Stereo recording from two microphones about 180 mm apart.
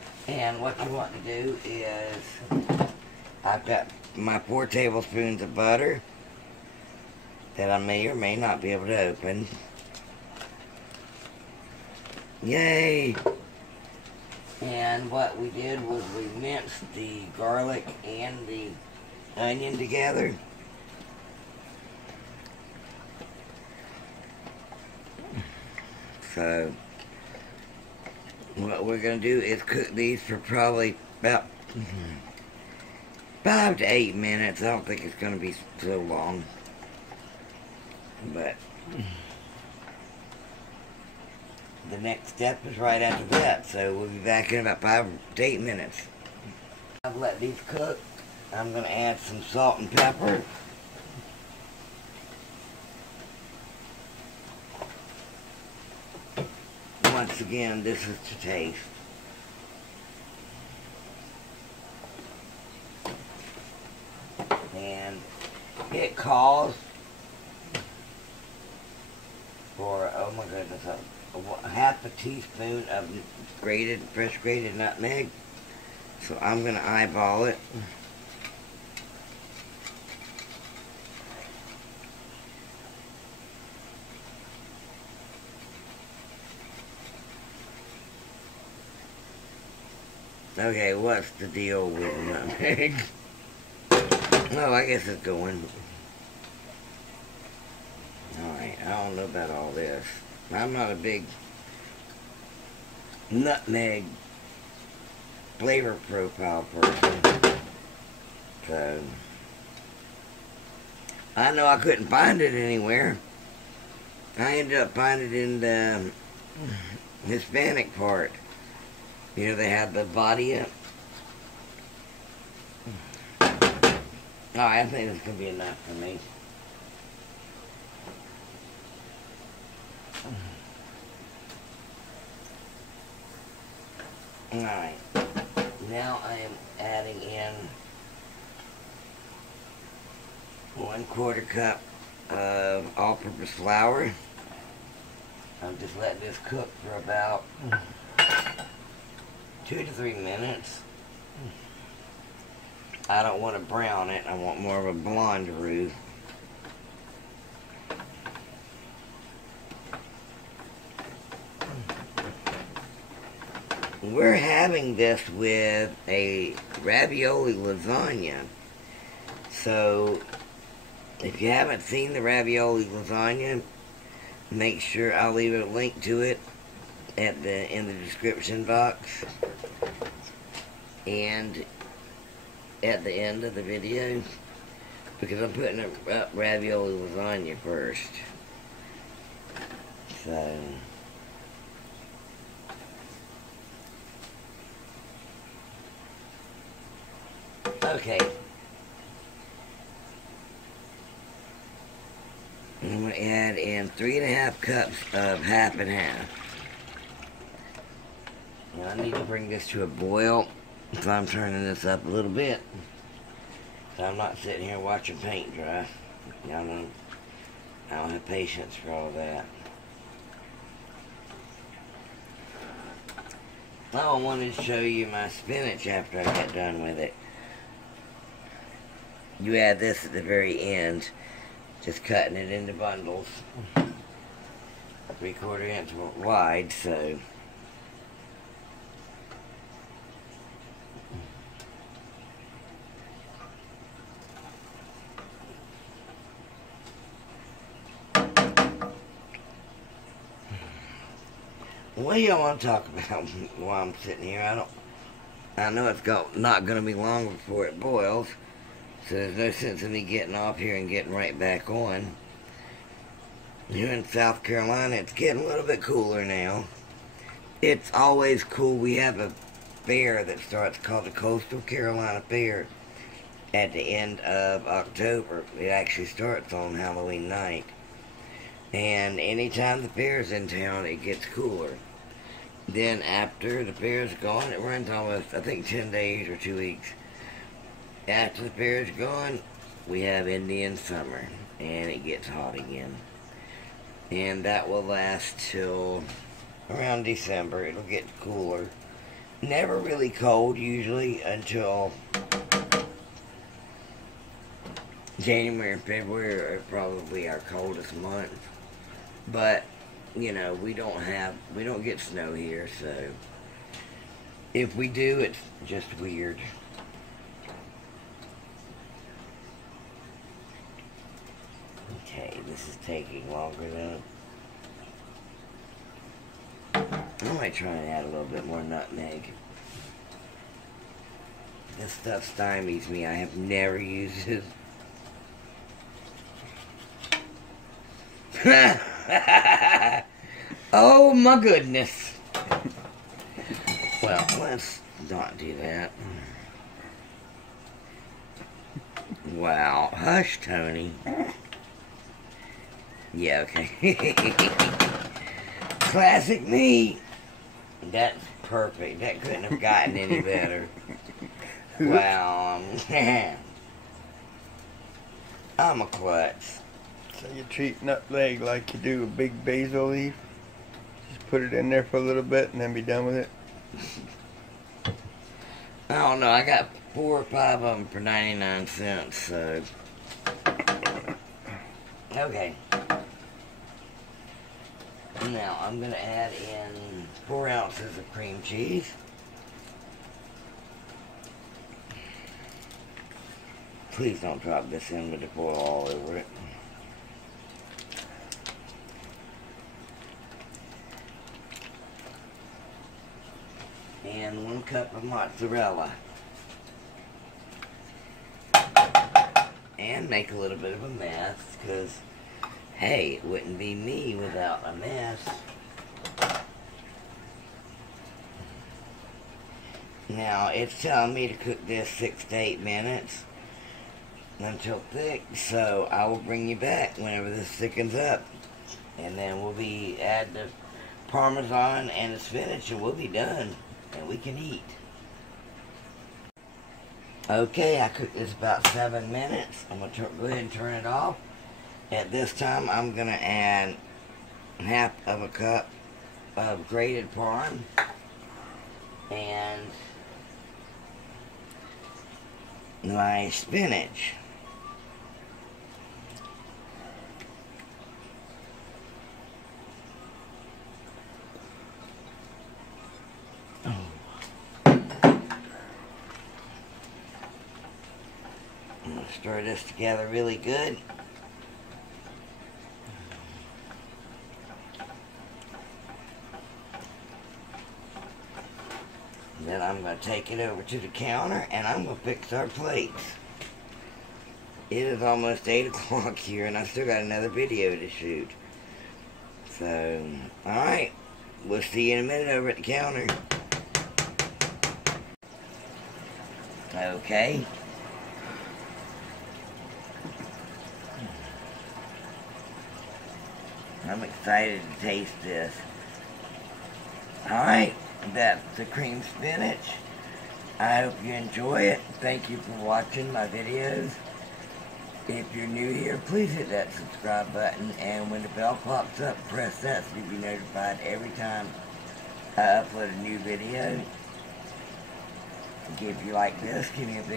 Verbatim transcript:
And what you want to do is, I've got my four tablespoons of butter that I may or may not be able to open. Yay! And what we did was we minced the garlic and the onion together. So, what we're going to do is cook these for probably about five to eight minutes. I don't think it's going to be so long. But the next step is right after that. So we'll be back in about five to eight minutes. I've let these cook. I'm going to add some salt and pepper. Once again, this is to taste. And it calls for, oh my goodness, a, a half a teaspoon of grated, fresh grated nutmeg. So I'm going to eyeball it. Okay, what's the deal with nutmeg? Oh, I guess it's going. Alright, I don't know about all this. I'm not a big nutmeg flavor profile person. So, I know I couldn't find it anywhere. I ended up finding it in the Hispanic part. You know, they have the Badia. Alright, I think this could be enough for me. Alright, now I am adding in one quarter cup of all-purpose flour. I'm just letting this cook for about two to three minutes. I don't want to brown it. I want more of a blonde roux. We're having this with a ravioli lasagna. So, if you haven't seen the ravioli lasagna, make sure I'll leave a link to it at the in the description box and at the end of the video, because I'm putting a ravioli lasagna first. So, okay. I'm going to add in three and a half cups of half and half. Now I need to bring this to a boil, so I'm turning this up a little bit. So I'm not sitting here watching paint dry. I don't, I don't have patience for all of that. Oh, I wanted to show you my spinach after I get done with it. You add this at the very end, just cutting it into bundles, three quarter inch wide, so. What do y'all want to talk about while I'm sitting here? I don't, I know it's got, not going to be long before it boils, so there's no sense in me getting off here and getting right back on. Here in South Carolina, it's getting a little bit cooler now. It's always cool. We have a fair that starts called the Coastal Carolina Fair at the end of October. It actually starts on Halloween night. And anytime the fair's in town, it gets cooler. Then after the pair is gone, it runs almost, I think, ten days or two weeks. After the pair is gone, we have Indian summer, and it gets hot again. And that will last till around December. It'll get cooler. Never really cold usually until January and February are probably our coldest months. But, you know, we don't have, we don't get snow here, so if we do, it's just weird. Okay, this is taking longer than I might try and add a little bit more nutmeg. This stuff stymies me. I have never used it. Oh my goodness. Well, let's not do that. Wow. Hush, Tony. Yeah, okay. Classic me. That's perfect. That couldn't have gotten any better. Wow. I'm a klutz. So you treat nutmeg like you do a big basil leaf? Just put it in there for a little bit and then be done with it? I don't know. I got four or five of them for ninety-nine cents, so... Okay. Now, I'm going to add in four ounces of cream cheese. Please don't drop this in with the foil all over it. And one cup of mozzarella. And make a little bit of a mess, because, hey, it wouldn't be me without a mess. Now, it's telling me to cook this six to eight minutes until thick, so I will bring you back whenever this thickens up. And then we'll be add the Parmesan and the spinach, and we'll be done. And we can eat. Okay, I cooked this about seven minutes. I'm going to go ahead and turn it off. At this time, I'm going to add half of a cup of grated parm and my spinach. Stir this together really good. And then I'm going to take it over to the counter and I'm going to fix our plates. It is almost eight o'clock here and I still got another video to shoot. So, alright. We'll see you in a minute over at the counter. Okay. I'm excited to taste this. Alright, that's the cream spinach. I hope you enjoy it. Thank you for watching my videos. If you're new here, please hit that subscribe button. And when the bell pops up, press that so you'll be notified every time I upload a new video. If you like this, give me a big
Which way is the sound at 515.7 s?
15° left (ahead or behind).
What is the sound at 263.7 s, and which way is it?
Speech, 65° left (ahead or behind).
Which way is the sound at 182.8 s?
65° left (ahead or behind).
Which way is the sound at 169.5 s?
55° left (ahead or behind).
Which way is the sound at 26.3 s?
50° left (ahead or behind).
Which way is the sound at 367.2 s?
Centre (ahead or behind).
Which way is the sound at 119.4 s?
55° left (ahead or behind).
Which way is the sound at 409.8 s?
60° left (ahead or behind).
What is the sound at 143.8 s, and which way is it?
Speech, 55° left (ahead or behind).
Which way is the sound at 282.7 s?
65° left (ahead or behind).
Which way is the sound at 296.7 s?
45° left (ahead or behind).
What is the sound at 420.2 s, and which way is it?
Speech, 45° left (ahead or behind).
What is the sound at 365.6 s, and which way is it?
Speech, 45° left (ahead or behind).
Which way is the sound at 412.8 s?
55° left (ahead or behind).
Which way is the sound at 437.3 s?
35° left (ahead or behind).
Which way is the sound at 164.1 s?
55° left (ahead or behind).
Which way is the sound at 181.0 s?
55° left (ahead or behind).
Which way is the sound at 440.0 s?
45° left (ahead or behind).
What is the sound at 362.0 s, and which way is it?
Speech, 45° left (ahead or behind).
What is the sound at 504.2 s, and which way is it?
Speech, 10° left (ahead or behind).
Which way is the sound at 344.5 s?
60° left (ahead or behind).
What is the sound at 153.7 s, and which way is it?
Speech, 45° left (ahead or behind).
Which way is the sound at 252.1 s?
55° left (ahead or behind).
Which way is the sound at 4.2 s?
50° left (ahead or behind).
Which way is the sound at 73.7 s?
60° left (ahead or behind).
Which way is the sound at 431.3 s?
40° left (ahead or behind).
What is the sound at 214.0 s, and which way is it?
Speech, 45° left (ahead or behind).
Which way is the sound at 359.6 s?
50° left (ahead or behind).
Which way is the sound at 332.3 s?
60° left (ahead or behind).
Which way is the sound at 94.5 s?
50° left (ahead or behind).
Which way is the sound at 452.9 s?
50° left (ahead or behind).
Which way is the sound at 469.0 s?
35° left (ahead or behind).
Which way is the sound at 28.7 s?
50° left (ahead or behind).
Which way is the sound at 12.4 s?
50° left (ahead or behind).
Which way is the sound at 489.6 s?
50° left (ahead or behind).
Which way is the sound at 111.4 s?
40° left (ahead or behind).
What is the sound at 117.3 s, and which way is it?
Speech, 55° left (ahead or behind).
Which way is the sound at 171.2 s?
55° left (ahead or behind).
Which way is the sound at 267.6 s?
65° left (ahead or behind).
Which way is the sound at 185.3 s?
65° left (ahead or behind).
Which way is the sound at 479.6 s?
35° left (ahead or behind).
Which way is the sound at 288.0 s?
65° left (ahead or behind).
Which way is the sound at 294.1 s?
65° left (ahead or behind).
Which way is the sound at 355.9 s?
60° left (ahead or behind).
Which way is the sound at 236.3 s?
60° left (ahead or behind).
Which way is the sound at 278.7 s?
55° left (ahead or behind).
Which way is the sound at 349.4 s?
60° left (ahead or behind).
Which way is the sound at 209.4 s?
45° left (ahead or behind).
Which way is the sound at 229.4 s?
60° left (ahead or behind).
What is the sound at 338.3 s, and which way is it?
Speech, 55° left (ahead or behind).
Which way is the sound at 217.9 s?
45° left (ahead or behind).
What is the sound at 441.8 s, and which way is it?
Speech, 40° left (ahead or behind).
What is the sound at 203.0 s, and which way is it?
Speech, 60° left (ahead or behind).